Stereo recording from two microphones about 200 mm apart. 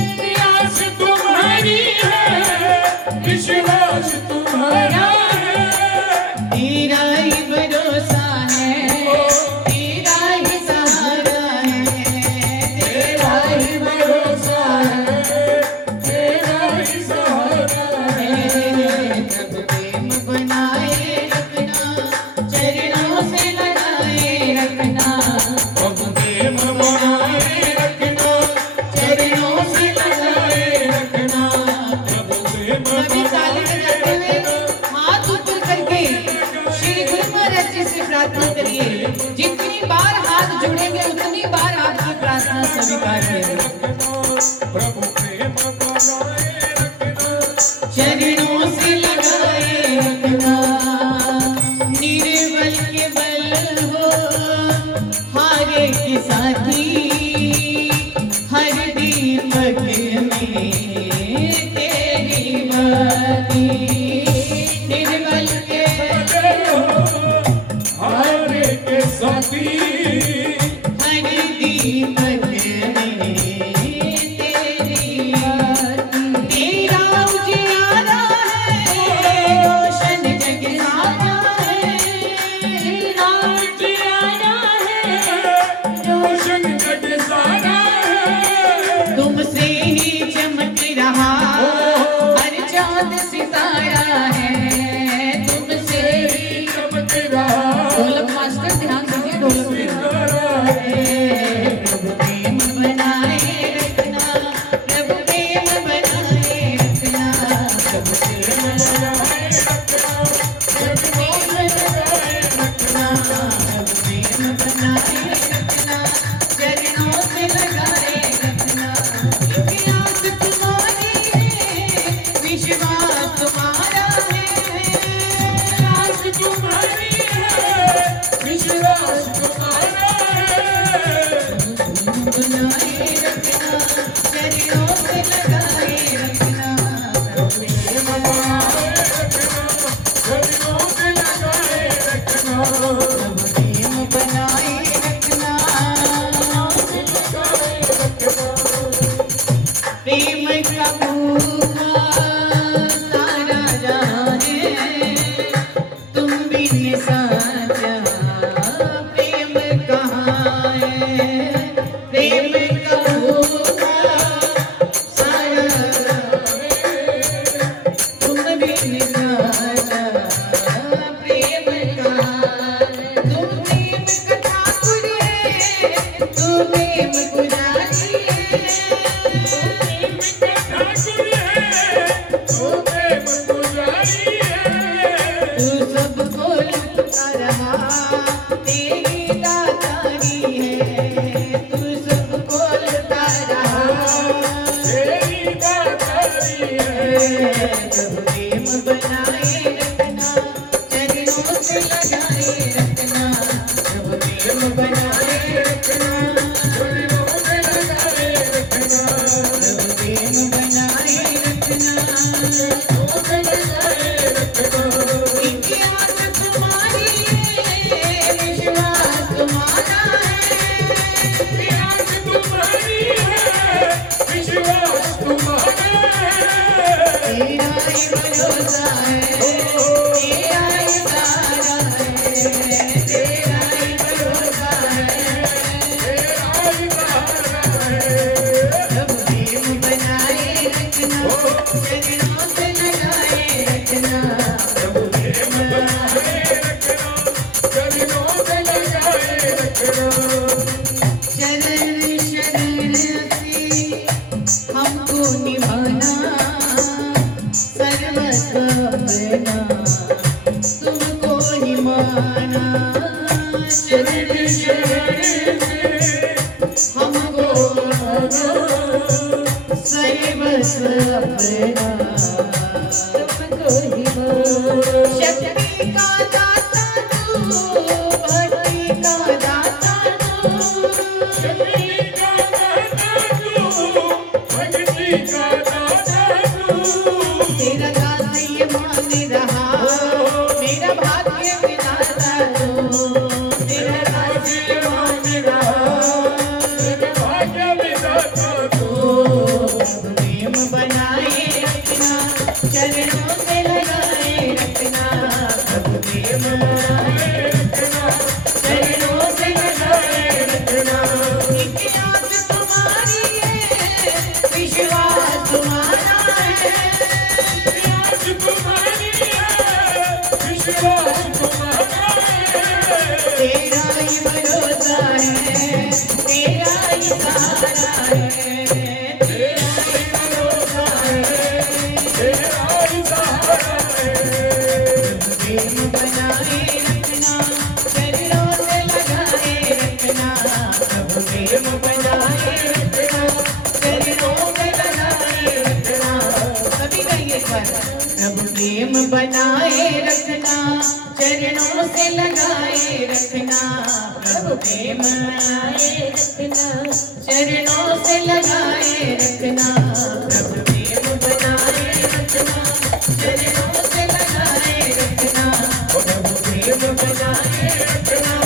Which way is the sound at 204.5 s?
60° right (ahead or behind).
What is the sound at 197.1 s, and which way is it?
Music, 40° right (ahead or behind).